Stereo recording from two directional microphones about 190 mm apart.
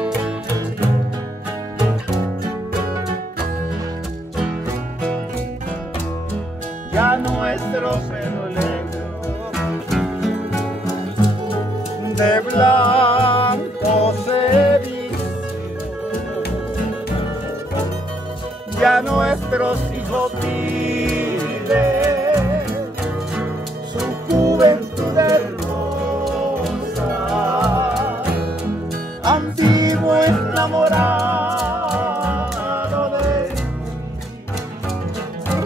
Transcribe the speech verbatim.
Ya nuestro pelo de blanco se vistió, ya nuestros hijos viven su juventud hermosa, antiguo enamorado.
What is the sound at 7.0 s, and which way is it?
Music, 10° right (ahead or behind).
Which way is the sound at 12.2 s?
20° left (ahead or behind).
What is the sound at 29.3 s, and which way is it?
Music, 20° right (ahead or behind).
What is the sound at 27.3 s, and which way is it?
Music, 5° right (ahead or behind).